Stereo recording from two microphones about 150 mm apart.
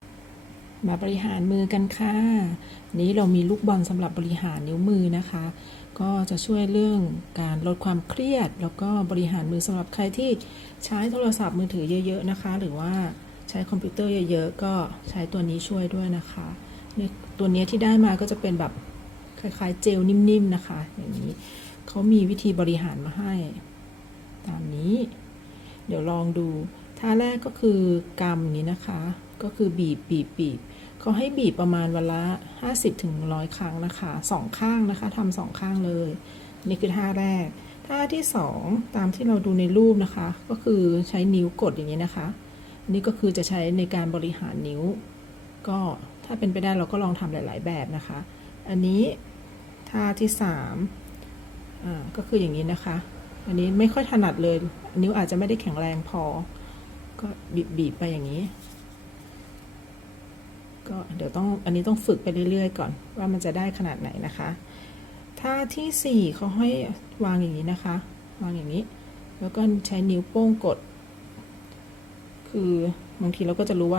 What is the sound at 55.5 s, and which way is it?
Speech, 45° left (ahead or behind).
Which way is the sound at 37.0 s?
55° left (ahead or behind).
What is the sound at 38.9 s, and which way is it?
A woman's voice, 55° left (ahead or behind).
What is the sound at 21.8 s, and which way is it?
A woman's voice, 45° left (ahead or behind).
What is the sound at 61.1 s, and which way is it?
Speech, 40° left (ahead or behind).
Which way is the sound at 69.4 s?
40° left (ahead or behind).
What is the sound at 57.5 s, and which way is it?
Speech, 45° left (ahead or behind).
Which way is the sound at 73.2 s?
45° left (ahead or behind).